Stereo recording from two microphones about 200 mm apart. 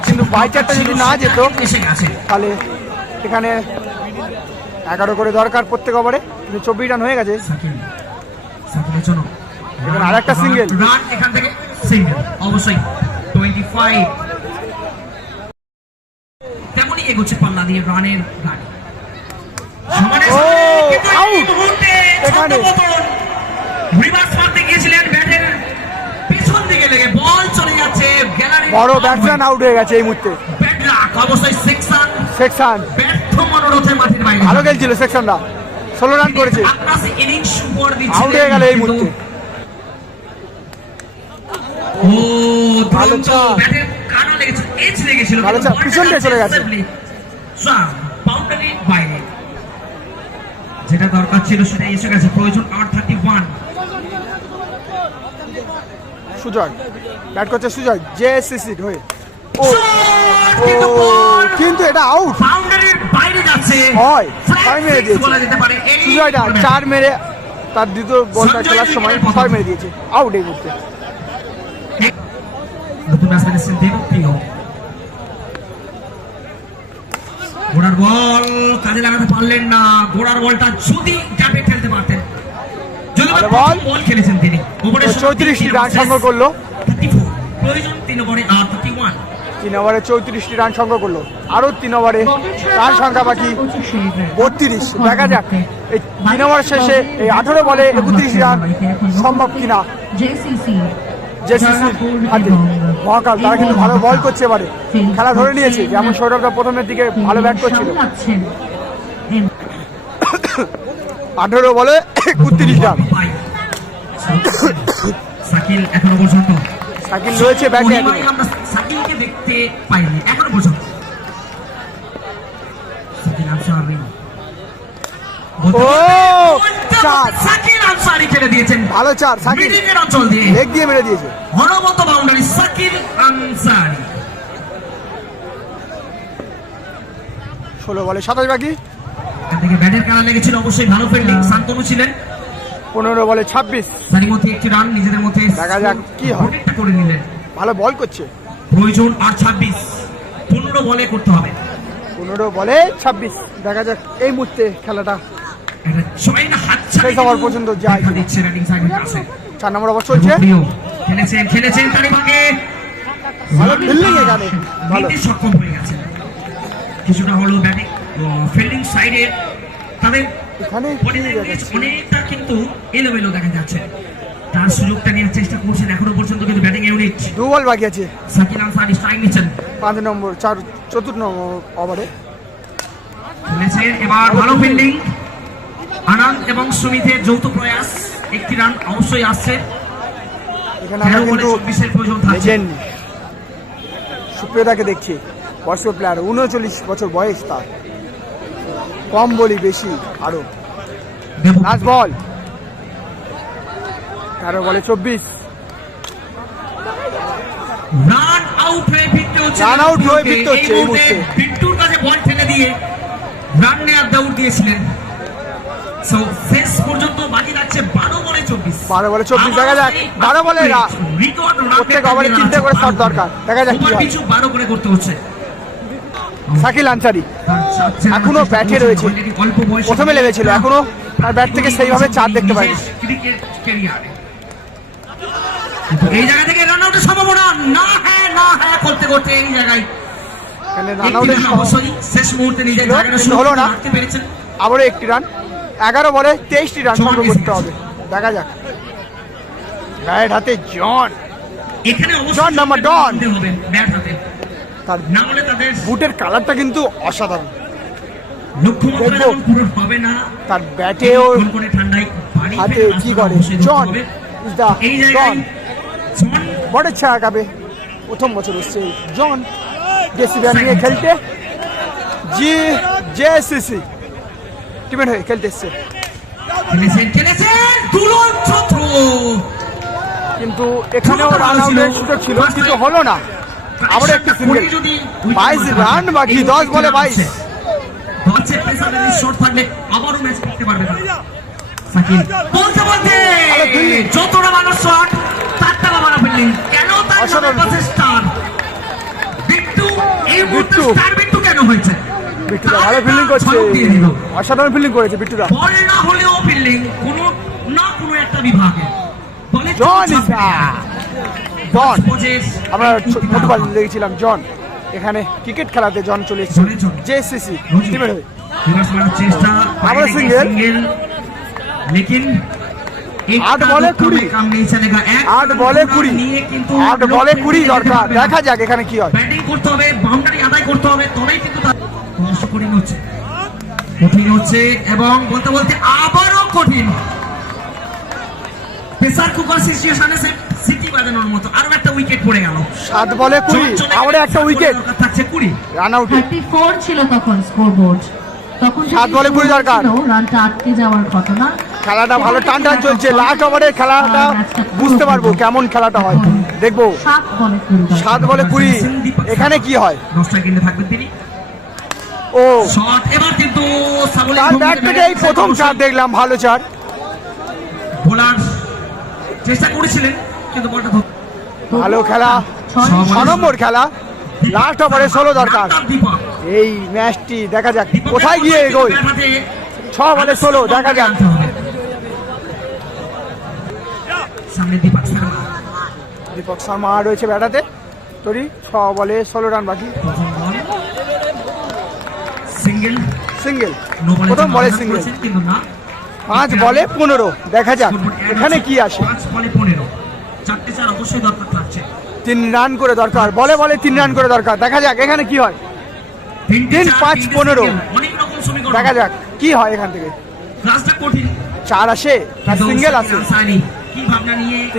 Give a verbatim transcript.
কিন্তু বাইচারটা যদি না যেত তাহলে এখানে এগারো করে দরকার প্রত্যেক ওভারে, কিন্তু চব্বিশ রান হয়ে গেছে। এখানে আর একটা সিঙ্গেল রান, এখান থেকে সিঙ্গেল অবশ্যই পঁচিশ। তেমনই এগোচ্ছে পাল্লা দিয়ে রানের গাড়ি। বড় ব্যাটসম্যান আউট হয়ে গেছে এই মুহূর্তে। ভালো খেলছিল সেকশনটা, ষোলো রান করেছে, আউট হয়ে গেল এই মুহূর্তে। পিছন দিয়ে চলে গেছে, যেটা দরকার ছিল সেটা এসে গেছে। প্রয়োজন আট থার্টি ওয়ান। সুজয় ব্যাট করছে, সুজয় জেএসসি হয়ে, ও কিন্তু এটা আউট, বাউন্ডারির বাইরে যাচ্ছে। হয় ছয় মেরে দিয়েছে সুজয়টা, চার মেরে তার দ্বিতীয় বলটা খেলার সময় ছয় মেরে দিয়েছে, আউট এই মুহূর্তে। নতুন ব্যাটসম্যান এসেছেন দেবপ্রিয়, ঘোড়ার বল কাজে লাগাতে পারলেন না। ঘোড়ার বলটা যদি ক্যাপে খেলতে পারতেন, যদি বল বল খেলেছেন তিনি। ওভারে চৌত্রিশটি রান সংগ্রহ করলো, প্রয়োজন তিন ওভারে আর থার্টি ওয়ান। তিন ওভারে চৌত্রিশটি রান সংগ্রহ করলো, আরো তিন ওভারে রান সংখ্যা বাকি বত্রিশ। দেখা যাক এই তিন ওভার শেষে এই আঠারো বলে একত্রিশ রান সম্ভব কিনা। মহাকাল তারা কিন্তু ভালো বল করছে, এবারে খেলা ধরে নিয়েছে। যেমন সৌরভদা প্রথমের দিকে ভালো ব্যাট করছিল। আঠারো বলে একত্রিশ রান। শাকিল এখনো পর্যন্ত শাকিল রয়েছে ব্যাটে, আমরা শাকিলকে দেখতে পাইনি এখনো পর্যন্ত। শাকিল আনসারি, ও চার, শাকিল আনসারি খেলে দিয়েছেন ভালো চার। শাকিল মিডিলের অঞ্চল দিয়ে লেগ দিয়ে মেরে দিয়েছে, অনবদ্য বাউন্ডারি শাকিল আনসারি। ষোলো বলে সাতাশ বাকি। এখান থেকে ব্যাটের কানা লেগেছিল, অবশ্যই ভালো ফিল্ডিং, শান্তনু ছিলেন। পনেরো বলে ছাব্বিশ, তারই মধ্যে একটি রান নিজেদের মধ্যে। দেখা যাক কি হয়, করে নিলেন, ভালো বল করছে। প্রয়োজন আর ছাব্বিশ, পনেরো বলে করতে হবে। পনেরো বলে ছাব্বিশ, দেখা যাক এই মুহূর্তে খেলাটা শেষ হওয়ার পর্যন্ত যায়। চার নম্বর ওভার চলছে, খেলেছেন খেলেছেন তারই ভাগে ভালো ফিল্ডিং, এখানে ভালো সক্ষম হয়ে গেছে। কিছুটা হলো ব্যাটিং ফিল্ডিং সাইডে তাদের এখানে অনেকটা কিন্তু এলোমেলো দেখা যাচ্ছে। তার সুযোগটা নেওয়ার চেষ্টা করছেন এখনো পর্যন্ত, কিন্তু ব্যাটিং ইউনিট। দু বল বাকি আছে, শাকিল আনসারি স্ট্রাইক নিচ্ছেন পাঁচ নম্বর চার চতুর্থ ওভারে। খেলেছেন এবার ভালো ফিল্ডিং, আনন্দ এবং সুমিতের যৌথ প্রয়াস, একটি রান অবশ্যই আসছে। এখানে আমরা কিন্তু চব্বিশের প্রয়োজন থাকছে। সুপ্রিয়তাকে দেখছি, বয়স্ক প্লেয়ার, উনচল্লিশ বছর বয়স তার, কম বলি বেশি আরো। লাস্ট বল, তেরো বলে চব্বিশ রান আউট হয়ে ফিরতে হচ্ছে। রান আউট হয়ে ফিরতে হচ্ছে এই মুহূর্তে। বিট্টুর কাছে বল ফেলে দিয়ে রান নেয়ার দৌড় দিয়েছিলেন। সো শেষ পর্যন্ত বাকি যাচ্ছে বারো বলে চব্বিশ। বারো বলে চব্বিশ, দেখা যাক বারো বলে প্রত্যেক ওভারে চিন্তা করে শট দরকার, দেখা যাক কি হয়। বারো করে করতে হচ্ছে। শাকিল আনসারি এখনো ব্যাটে রয়েছে, প্রথমে লেগেছিল, এখনো তার ব্যাট থেকে সেইভাবে চার দেখতে পাইনি। এই জায়গা থেকে রান আউটের সম্ভাবনা না হ্যাঁ না হ্যাঁ করতে করতে এই জায়গায় শেষ মুহূর্তে নিজের জায়গাটা হলো না, আবারও একটি রান। এগারো বলে তেইশটি রান সংগ্রহ করতে হবে, দেখা যাক। রাইট হাতে জন, জন নাম্বার ডন, তার বুটের কালারটা কিন্তু অসাধারণ। তার ব্যাটেও হাতে কি করে জন, জন বড় ছায়া কাবে প্রথম বছর এসছে জন ডেসিবিয়ান নিয়ে খেলতে, জি জেএসসি টিমের হয়ে খেলতে এসছে, কিন্তু এখানেও রান আউটের সুযোগ ছিল কিন্তু হলো না। আবার একটি সিঙ্গেল, বাইশ রান বাকি, দশ বলে বাইশ। যতটা মানুষ শট তার টাকা মারা ফেললেন কেন, কেন হয়েছে? বিট্টুদা ভালো ফিল্ডিং করছে, অসাধারণ ফিল্ডিং করেছে বিট্টুদা। বল না হলেও ফিল্ডিং কোনো না কোনো একটা বিভাগে জন ইজ জন, আমরা গতকাল দেখেছিলাম জন এখানে ক্রিকেট খেলাতে জন চলে এসেছে জেএসসি টিমের হয়ে। আমরা সিঙ্গেল, লেকিন আট বলে কুড়ি, আট বলে কুড়ি, আট বলে কুড়ি দরকার, দেখা যাক এখানে কি হয়। ব্যাটিং করতে হবে, বাউন্ডারি আদায় করতে হবে, তবেই কিন্তু কষ্ট কঠিন হচ্ছে, কঠিন হচ্ছে এবং বলতে বলতে আবারও কঠিন। প্রেসার কুকার সিচুয়েশনে সিটি বাজানোর মতো আরো একটা উইকেট পড়ে গেল। সাত বলে কুড়ি, আবারও একটা উইকেট থাকছে কুড়ি, রান আউট চৌত্রিশ ছিল তখন স্কোরবোর্ড, তখন সাত বলে কুড়ি দরকার, রানটা আটকে যাওয়ার ঘটনা। খেলাটা ভালো টান টান চলছে, লাস্ট ওভারে খেলাটা বুঝতে পারবো কেমন খেলাটা হয়, দেখবো। সাত বলে কুড়ি, এখানে কি হয়? ও এবার কিন্তু ব্যাট থেকে এই প্রথম চার দেখলাম, ভালো চার। বোলার চেষ্টা করেছিলেন কিন্তু বলটা ভালো খেলা, ছ নম্বর খেলা, লাস্ট ওভারে ষোলো দরকার। এই ম্যাচটি দেখা যাক কোথায় গিয়ে এগোয়, ছ বলে ষোলো, দেখা যাক। সামনে দীপক শর্মা, দীপক শর্মা রয়েছে ব্যাটাতে, তরি ছ বলে ষোলো রান বাকি। সিঙ্গেল, সিঙ্গেল প্রথম বলে সিঙ্গেল, কিন্তু না পাঁচ বলে পনেরো, দেখা যাক এখানে কি আসে। পাঁচ বলে পনেরো, চারটে চার অবশ্যই দরকার থাকছে, তিন রান করে দরকার, বলে বলে তিন রান করে দরকার, দেখা যাক এখানে কি হয়। তিন পাঁচ পনেরো, দেখা যাক কি হয় এখান থেকে। চার আসে, সিঙ্গেল আসে, কি ভাবনা নিয়ে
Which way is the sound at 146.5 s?
25° left (ahead or behind).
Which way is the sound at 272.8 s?
20° right (ahead or behind).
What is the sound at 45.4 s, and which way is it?
A man's voice, 15° right (ahead or behind).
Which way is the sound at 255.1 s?
40° left (ahead or behind).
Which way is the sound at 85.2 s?
Centre (ahead or behind).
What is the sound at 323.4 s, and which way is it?
A man's voice, 5° left (ahead or behind).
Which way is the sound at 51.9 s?
35° left (ahead or behind).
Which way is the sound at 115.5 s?
40° left (ahead or behind).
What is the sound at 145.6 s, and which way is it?
A man's voice, 5° left (ahead or behind).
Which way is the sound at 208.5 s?
30° left (ahead or behind).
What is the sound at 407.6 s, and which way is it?
A man's voice, 25° left (ahead or behind).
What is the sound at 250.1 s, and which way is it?
Speech, centre (ahead or behind).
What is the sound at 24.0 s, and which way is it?
A man's voice, 45° left (ahead or behind).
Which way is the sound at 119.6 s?
20° left (ahead or behind).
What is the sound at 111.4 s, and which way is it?
A man's voice, centre (ahead or behind).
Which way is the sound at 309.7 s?
5° right (ahead or behind).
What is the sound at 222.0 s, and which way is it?
A man's voice, 10° right (ahead or behind).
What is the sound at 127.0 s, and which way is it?
A man's voice, 15° left (ahead or behind).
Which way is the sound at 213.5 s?
35° left (ahead or behind).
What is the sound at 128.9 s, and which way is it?
A man's voice, 15° left (ahead or behind).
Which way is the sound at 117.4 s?
Centre (ahead or behind).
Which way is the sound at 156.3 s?
35° left (ahead or behind).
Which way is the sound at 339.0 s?
25° left (ahead or behind).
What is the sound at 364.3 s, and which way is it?
A man's voice, 15° left (ahead or behind).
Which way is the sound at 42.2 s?
50° left (ahead or behind).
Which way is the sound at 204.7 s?
10° left (ahead or behind).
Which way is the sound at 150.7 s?
35° left (ahead or behind).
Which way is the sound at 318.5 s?
50° left (ahead or behind).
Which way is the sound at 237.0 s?
30° left (ahead or behind).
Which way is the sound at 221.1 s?
30° left (ahead or behind).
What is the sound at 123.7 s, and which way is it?
Music, 10° left (ahead or behind).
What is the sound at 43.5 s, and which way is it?
Music, 50° left (ahead or behind).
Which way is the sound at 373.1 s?
Centre (ahead or behind).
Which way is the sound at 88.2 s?
30° left (ahead or behind).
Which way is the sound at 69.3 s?
Centre (ahead or behind).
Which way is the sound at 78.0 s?
35° left (ahead or behind).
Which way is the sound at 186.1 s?
Centre (ahead or behind).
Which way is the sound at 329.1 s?
25° left (ahead or behind).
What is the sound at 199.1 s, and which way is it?
A man's voice, 20° left (ahead or behind).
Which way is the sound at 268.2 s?
25° right (ahead or behind).